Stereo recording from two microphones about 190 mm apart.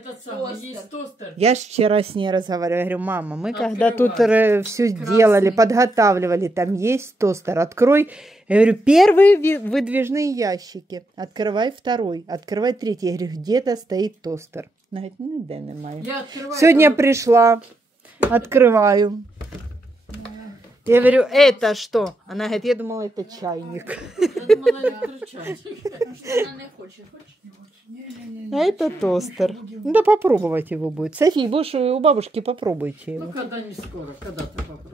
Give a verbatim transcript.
Этот самый, есть тостер. Я ж вчера с ней разговаривала, я говорю, мама, мы Открывай. когда тут все Красный. делали, подготавливали, там есть тостер, открой. Я говорю, первые выдвижные ящики, открывай второй, открывай третий. Я говорю, где-то стоит тостер. Она говорит, ну да, немає. Сегодня там... пришла, открываю. Я говорю, это что? Она говорит, я думала, это чайник. Я думала, это чайник. Потому что она не хочет. Хочешь? Не хочет. Не, не, не, а это тостер. Да попробовать его будет. София, больше у бабушки попробуйте его. Ну, когда не скоро, когда-то попробуем.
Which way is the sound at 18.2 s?
10° right (ahead or behind).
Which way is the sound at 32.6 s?
10° right (ahead or behind).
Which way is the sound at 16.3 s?
15° right (ahead or behind).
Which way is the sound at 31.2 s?
25° right (ahead or behind).